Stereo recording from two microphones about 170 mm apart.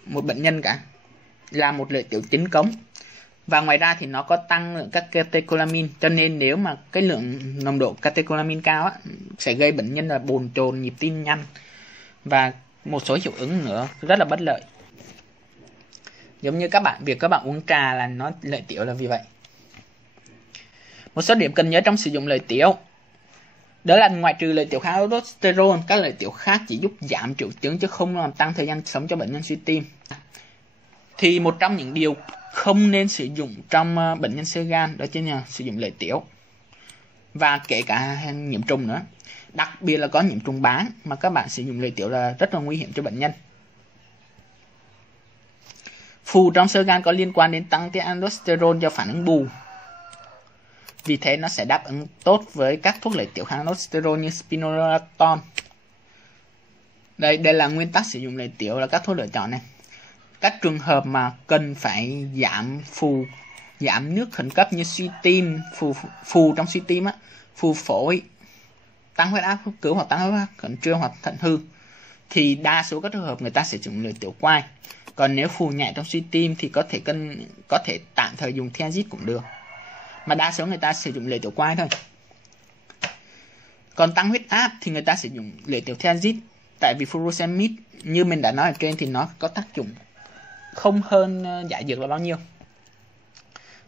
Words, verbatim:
một bệnh nhân cả, là một lợi tiểu chính cống. Và ngoài ra thì nó có tăng lượng các catecholamine, cho nên nếu mà cái lượng nồng độ catecholamine cao á, sẽ gây bệnh nhân là bồn chồn, nhịp tim nhanh và một số hiệu ứng nữa rất là bất lợi. Giống như các bạn việc các bạn uống trà là nó lợi tiểu là vì vậy. Một số điểm cần nhớ trong sử dụng lợi tiểu đó là ngoại trừ lợi tiểu kháng aldosterone, các lợi tiểu khác chỉ giúp giảm triệu chứng chứ không làm tăng thời gian sống cho bệnh nhân suy tim. Thì một trong những điều không nên sử dụng trong bệnh nhân xơ gan đó chính là sử dụng lợi tiểu, và kể cả nhiễm trùng nữa. Đặc biệt là có nhiễm trùng bán mà các bạn sử dụng lợi tiểu là rất là nguy hiểm cho bệnh nhân. Phù trong xơ gan có liên quan đến tăng tiết aldosterone do phản ứng bù. Vì thế nó sẽ đáp ứng tốt với các thuốc lợi tiểu kháng aldosterone như spironolactone. Đây, đây là nguyên tắc sử dụng lợi tiểu là các thuốc lựa chọn này. Các trường hợp mà cần phải giảm phù, giảm nước khẩn cấp như suy tim, phù, phù trong suy tim, á, phù phổi, tăng huyết áp cấp cứu hoặc tăng huyết áp khẩn trương hoặc thận hư, thì đa số các trường hợp người ta sẽ sử dụng lợi tiểu quai. Còn nếu phù nhẹ trong suy tim thì có thể cân có thể tạm thời dùng thiazid cũng được, mà đa số người ta sử dụng lợi tiểu quai thôi. Còn tăng huyết áp thì người ta sử dụng lợi tiểu thiazid, tại vì furosemide như mình đã nói ở trên thì nó có tác dụng không hơn giả dược là bao nhiêu.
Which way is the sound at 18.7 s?
20° right (ahead or behind).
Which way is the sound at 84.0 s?
15° left (ahead or behind).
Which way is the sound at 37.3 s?
10° left (ahead or behind).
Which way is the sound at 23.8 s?
5° left (ahead or behind).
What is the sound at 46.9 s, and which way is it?
Speech, 10° left (ahead or behind).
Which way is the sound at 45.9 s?
20° left (ahead or behind).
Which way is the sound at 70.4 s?
20° left (ahead or behind).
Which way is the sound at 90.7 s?
10° right (ahead or behind).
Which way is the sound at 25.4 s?
20° left (ahead or behind).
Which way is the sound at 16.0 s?
15° right (ahead or behind).